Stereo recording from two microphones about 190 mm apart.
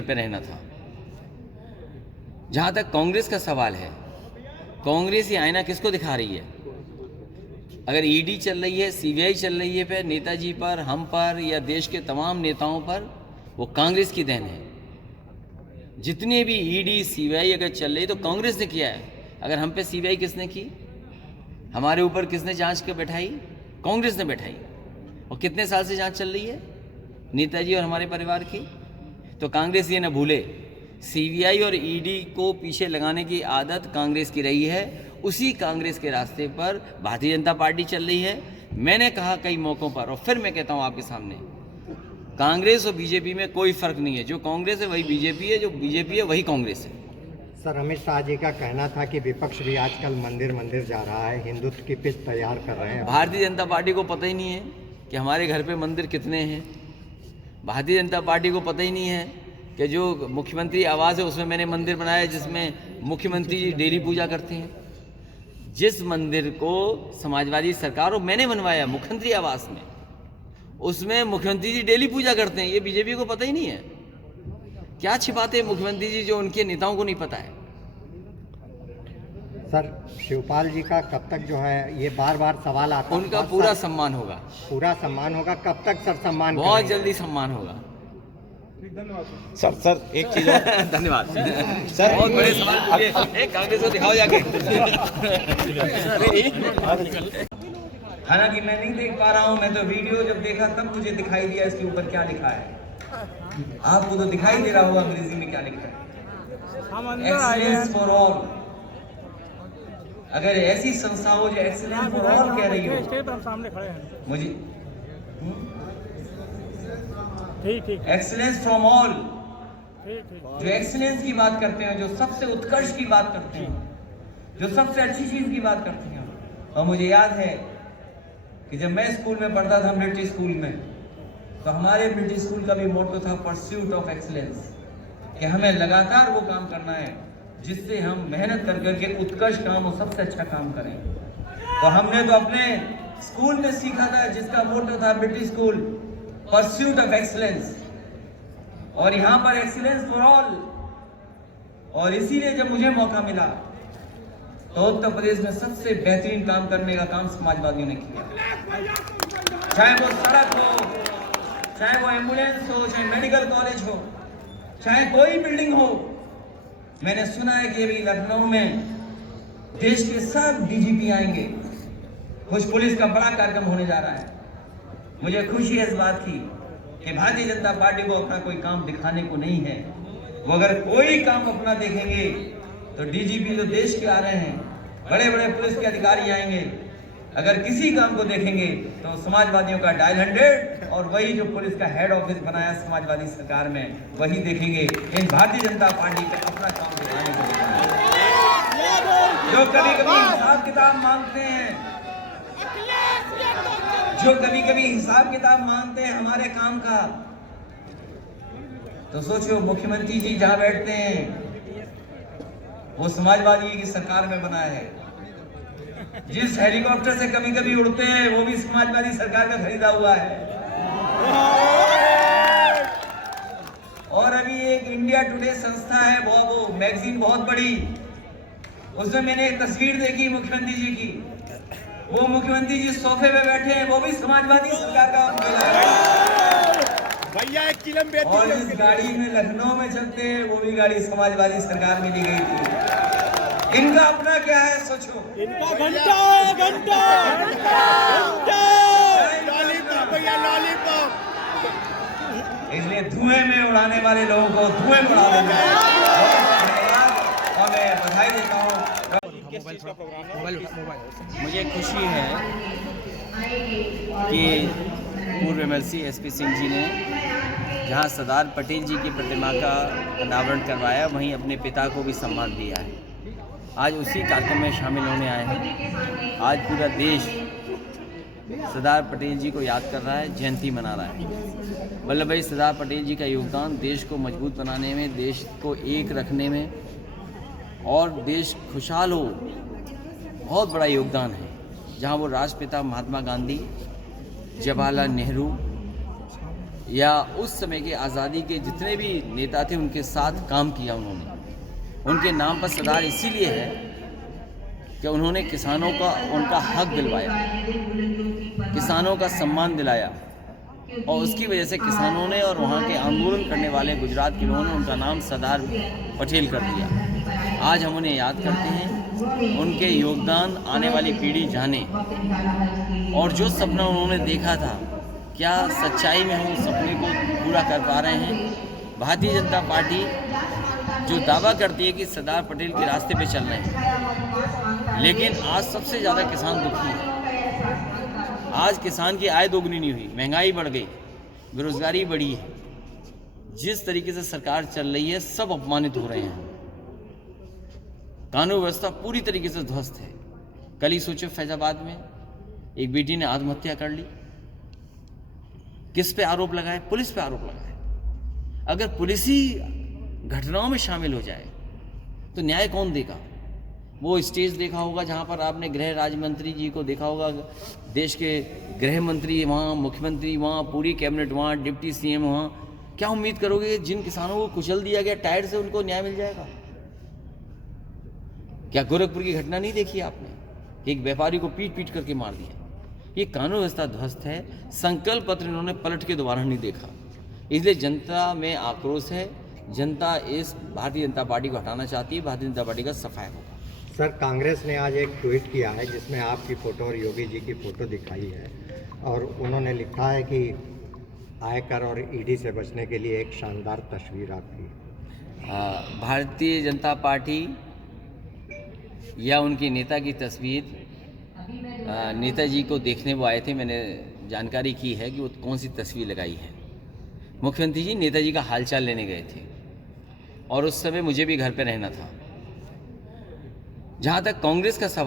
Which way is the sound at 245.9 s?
50° left (ahead or behind).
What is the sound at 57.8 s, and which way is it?
Speech, 15° left (ahead or behind).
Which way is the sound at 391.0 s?
15° left (ahead or behind).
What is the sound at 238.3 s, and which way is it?
A man's voice, 70° left (ahead or behind).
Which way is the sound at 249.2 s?
60° left (ahead or behind).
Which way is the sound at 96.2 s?
50° left (ahead or behind).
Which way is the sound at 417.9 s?
20° left (ahead or behind).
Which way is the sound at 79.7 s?
60° left (ahead or behind).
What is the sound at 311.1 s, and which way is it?
Speech, 15° left (ahead or behind).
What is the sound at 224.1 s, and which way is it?
A man's voice, 70° left (ahead or behind).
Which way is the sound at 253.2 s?
65° left (ahead or behind).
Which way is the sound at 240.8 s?
70° left (ahead or behind).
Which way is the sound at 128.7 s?
70° left (ahead or behind).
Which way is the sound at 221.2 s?
35° left (ahead or behind).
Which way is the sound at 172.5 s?
70° left (ahead or behind).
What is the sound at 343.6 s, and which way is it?
Speech, 15° left (ahead or behind).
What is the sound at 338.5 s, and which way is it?
Speech, 10° left (ahead or behind).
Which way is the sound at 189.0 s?
70° left (ahead or behind).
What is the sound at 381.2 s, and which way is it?
Speech, 15° left (ahead or behind).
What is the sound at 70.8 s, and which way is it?
A man's voice, 15° left (ahead or behind).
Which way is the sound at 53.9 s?
20° left (ahead or behind).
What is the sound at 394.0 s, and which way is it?
Speech, 65° left (ahead or behind).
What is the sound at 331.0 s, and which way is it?
Speech, 15° left (ahead or behind).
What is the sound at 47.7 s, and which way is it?
A man's voice, 60° left (ahead or behind).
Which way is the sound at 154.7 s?
70° left (ahead or behind).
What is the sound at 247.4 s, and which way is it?
Speech, 15° right (ahead or behind).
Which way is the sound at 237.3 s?
50° left (ahead or behind).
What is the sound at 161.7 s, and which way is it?
A man's voice, 65° left (ahead or behind).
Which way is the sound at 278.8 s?
15° left (ahead or behind).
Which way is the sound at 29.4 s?
15° left (ahead or behind).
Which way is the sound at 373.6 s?
55° left (ahead or behind).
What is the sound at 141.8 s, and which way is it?
A man's voice, 65° left (ahead or behind).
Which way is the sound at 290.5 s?
15° left (ahead or behind).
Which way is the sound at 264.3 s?
10° left (ahead or behind).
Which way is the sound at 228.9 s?
70° left (ahead or behind).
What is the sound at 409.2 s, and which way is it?
Speech, 20° left (ahead or behind).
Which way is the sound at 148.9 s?
70° left (ahead or behind).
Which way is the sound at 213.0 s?
70° left (ahead or behind).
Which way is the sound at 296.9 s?
15° left (ahead or behind).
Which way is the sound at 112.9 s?
20° left (ahead or behind).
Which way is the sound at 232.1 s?
70° left (ahead or behind).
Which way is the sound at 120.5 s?
70° left (ahead or behind).